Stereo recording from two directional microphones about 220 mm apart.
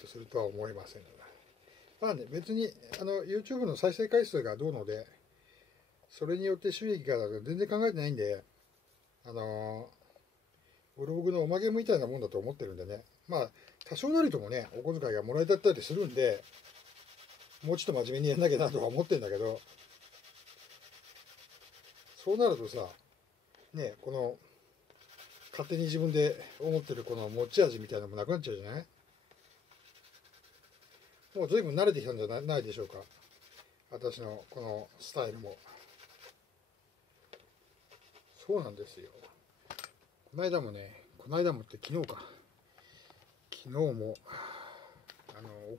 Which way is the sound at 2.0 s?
20° right (ahead or behind).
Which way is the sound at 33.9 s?
20° right (ahead or behind).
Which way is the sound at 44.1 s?
25° right (ahead or behind).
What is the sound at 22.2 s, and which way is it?
A man's voice, 20° right (ahead or behind).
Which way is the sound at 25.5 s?
20° right (ahead or behind).